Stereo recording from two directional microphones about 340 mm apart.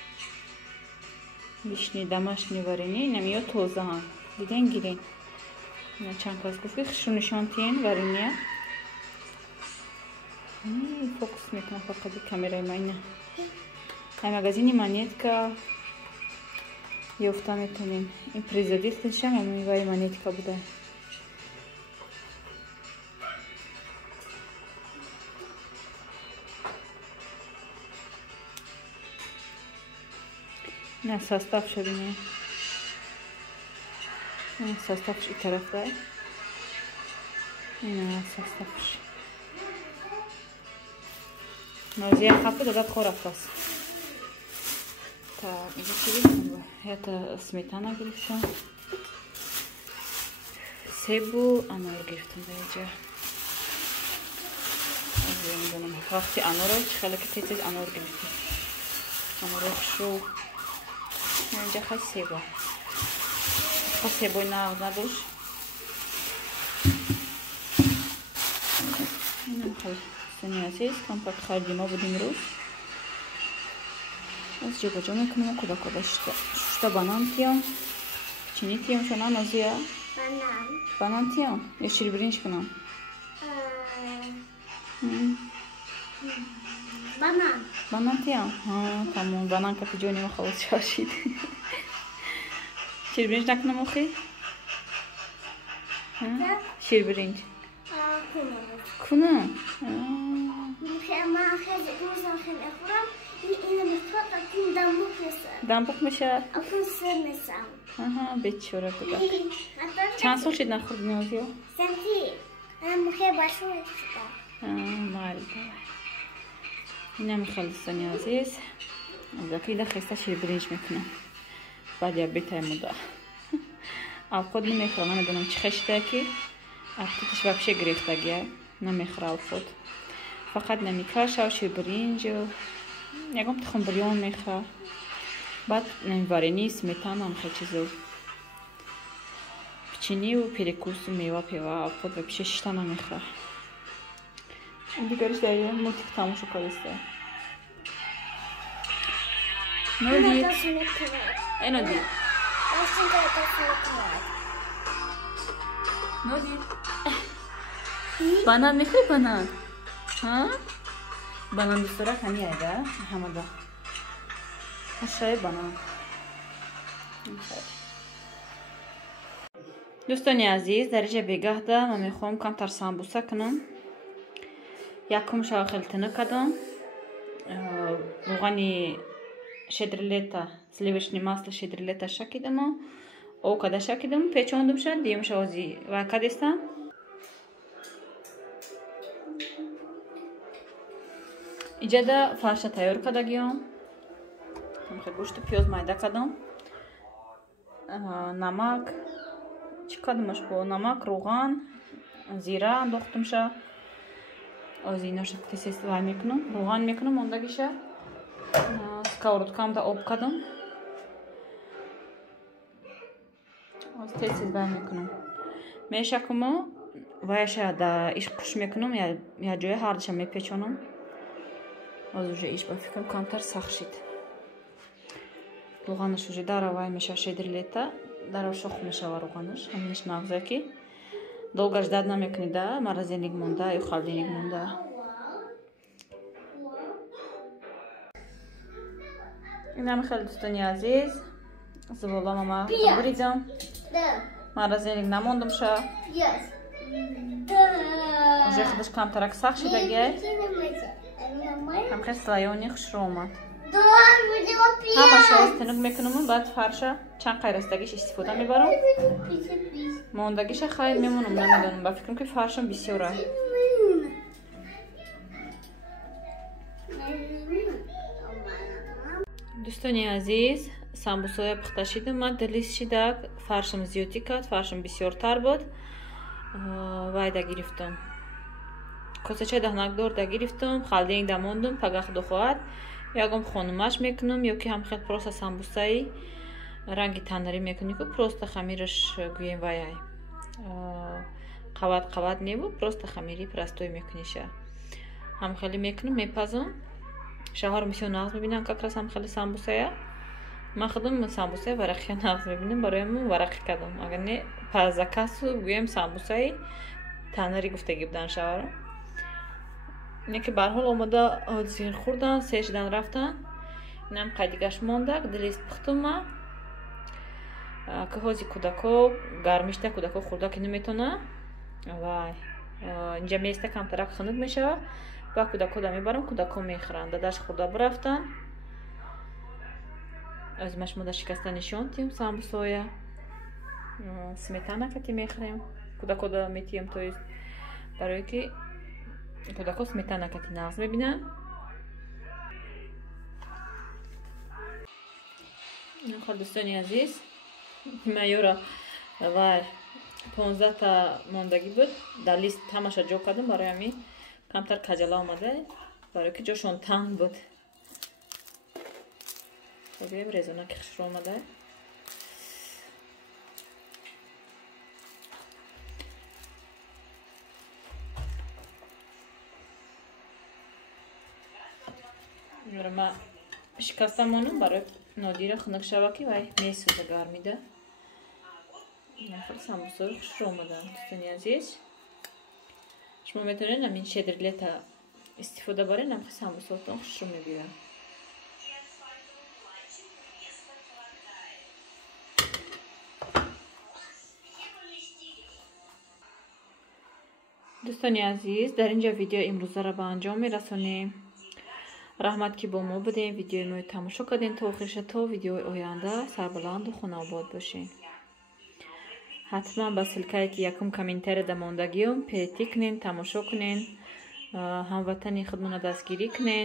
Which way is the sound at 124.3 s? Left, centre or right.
Centre.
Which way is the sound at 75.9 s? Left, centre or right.
Centre.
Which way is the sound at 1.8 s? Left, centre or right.
Centre.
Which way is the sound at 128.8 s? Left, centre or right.
Centre.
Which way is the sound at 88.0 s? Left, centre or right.
Centre.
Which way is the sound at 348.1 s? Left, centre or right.
Left.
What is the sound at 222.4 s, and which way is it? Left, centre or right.
Speech, centre.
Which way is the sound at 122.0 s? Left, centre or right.
Centre.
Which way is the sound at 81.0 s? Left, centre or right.
Centre.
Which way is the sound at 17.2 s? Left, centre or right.
Centre.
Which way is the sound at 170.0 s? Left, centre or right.
Centre.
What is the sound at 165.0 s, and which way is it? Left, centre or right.
Dishes, centre.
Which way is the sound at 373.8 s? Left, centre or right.
Left.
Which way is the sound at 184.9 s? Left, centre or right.
Left.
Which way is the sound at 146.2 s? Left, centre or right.
Centre.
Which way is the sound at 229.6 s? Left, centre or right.
Left.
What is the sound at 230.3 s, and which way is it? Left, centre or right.
Speech, centre.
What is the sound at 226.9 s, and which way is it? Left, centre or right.
Speech, left.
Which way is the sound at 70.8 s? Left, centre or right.
Centre.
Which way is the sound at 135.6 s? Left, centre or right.
Centre.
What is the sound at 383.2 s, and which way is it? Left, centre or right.
Speech, left.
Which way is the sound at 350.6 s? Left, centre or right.
Left.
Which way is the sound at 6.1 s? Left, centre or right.
Centre.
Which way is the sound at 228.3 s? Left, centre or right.
Centre.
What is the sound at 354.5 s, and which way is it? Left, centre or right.
Speech, left.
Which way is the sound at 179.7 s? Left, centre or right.
Centre.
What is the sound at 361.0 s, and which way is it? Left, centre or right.
Speech, left.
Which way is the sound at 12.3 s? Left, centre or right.
Centre.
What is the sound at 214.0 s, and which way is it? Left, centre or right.
Speech, centre.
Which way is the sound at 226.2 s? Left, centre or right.
Left.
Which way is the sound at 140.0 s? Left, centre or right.
Centre.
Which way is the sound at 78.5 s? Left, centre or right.
Centre.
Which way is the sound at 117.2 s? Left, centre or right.
Centre.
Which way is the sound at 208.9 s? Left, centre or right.
Centre.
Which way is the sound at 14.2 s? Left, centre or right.
Centre.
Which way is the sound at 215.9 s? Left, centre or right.
Centre.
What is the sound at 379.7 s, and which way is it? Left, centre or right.
Speech, left.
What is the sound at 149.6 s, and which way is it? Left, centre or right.
Music, centre.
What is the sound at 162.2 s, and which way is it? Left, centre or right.
Dishes, centre.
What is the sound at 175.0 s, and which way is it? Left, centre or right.
A woman's voice, centre.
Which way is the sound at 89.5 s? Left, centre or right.
Centre.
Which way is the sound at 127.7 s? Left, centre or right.
Centre.